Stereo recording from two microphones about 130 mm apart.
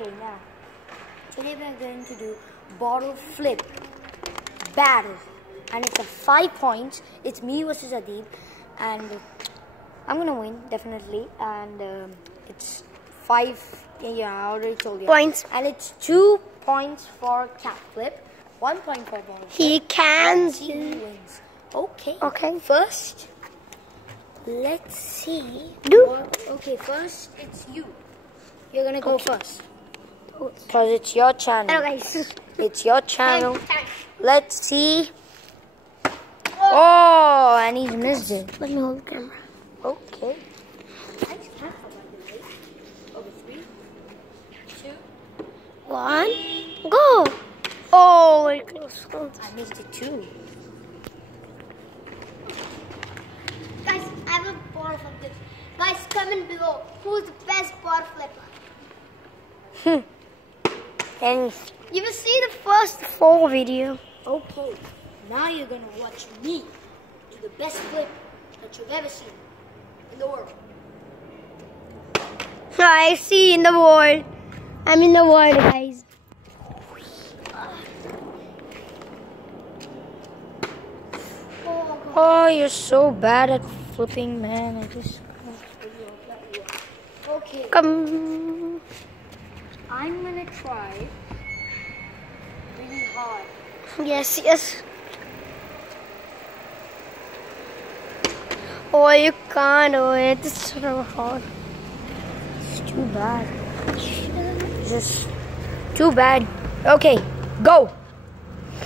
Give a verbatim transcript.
Okay, now, today we're going to do bottle flip battle, and it's a five points. It's me versus Adeeb, and I'm gonna win definitely. And um, it's five. Yeah, I already told you. Points. And it's two points for cap flip, one point for bottle flip. He can. He wins. Okay. Okay. First, let's see. Do. What, okay. First, it's you. You're gonna go okay. first. Because it's your channel. Hello guys. It's your channel. Let's see. Oh, and he's missed it. Let me hold the camera. Okay. Nice camera, by the way. Over three, two, one, go. Oh, very close. I missed it too. Guys, I have a bottle flip. Guys, comment below. Who's the best bottle flipper? Hmm. And you will see the first four video. Okay, now you're gonna watch me do the best flip that you've ever seen in the world. I see in the world. I'm in the world, guys. Oh, you're so bad at flipping, man. I just. Okay. Come. I'm gonna try really hard. Yes, yes. Oh, you can't do it. It's so hard. It's too bad. Just too bad. Okay, go.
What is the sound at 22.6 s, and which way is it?
A woman's voice, 70° left (ahead or behind).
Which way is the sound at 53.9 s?
50° left (ahead or behind).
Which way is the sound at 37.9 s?
25° left (ahead or behind).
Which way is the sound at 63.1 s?
25° left (ahead or behind).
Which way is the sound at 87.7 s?
10° right (ahead or behind).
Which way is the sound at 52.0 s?
55° right (ahead or behind).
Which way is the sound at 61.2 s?
10° left (ahead or behind).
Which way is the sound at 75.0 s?
40° left (ahead or behind).